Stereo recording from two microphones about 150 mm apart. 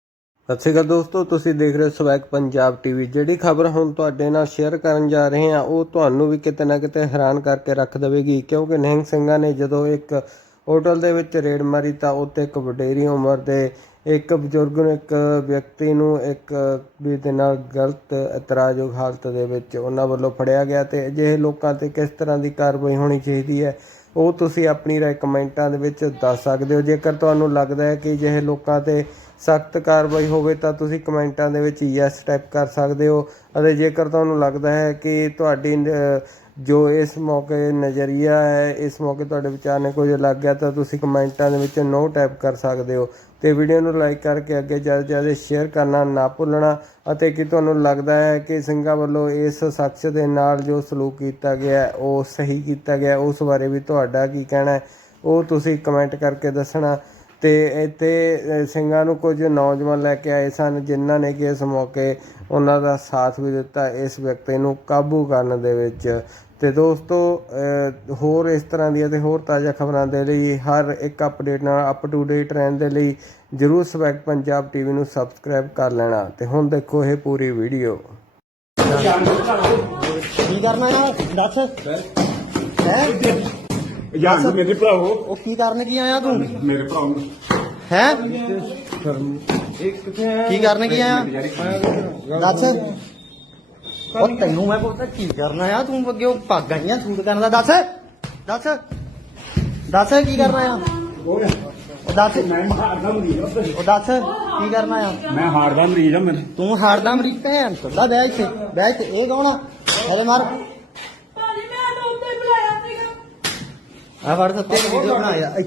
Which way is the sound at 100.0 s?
Centre (ahead or behind).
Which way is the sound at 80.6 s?
50° right (ahead or behind).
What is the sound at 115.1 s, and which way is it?
A man's voice, 15° right (ahead or behind).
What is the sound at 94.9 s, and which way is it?
Speech, 15° left (ahead or behind).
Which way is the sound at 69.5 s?
20° left (ahead or behind).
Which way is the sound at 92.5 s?
30° right (ahead or behind).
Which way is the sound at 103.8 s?
Centre (ahead or behind).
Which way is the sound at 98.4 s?
Centre (ahead or behind).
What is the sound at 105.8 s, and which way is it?
A man's voice, 90° right.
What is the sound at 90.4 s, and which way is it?
Speech, centre (ahead or behind).